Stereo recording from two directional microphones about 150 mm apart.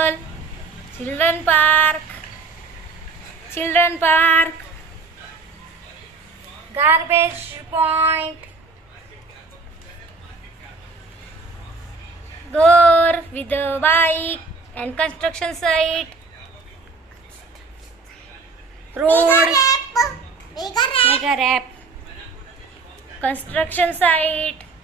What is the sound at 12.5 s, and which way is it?
Female singing, 10° left (ahead or behind).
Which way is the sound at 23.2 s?
10° left (ahead or behind).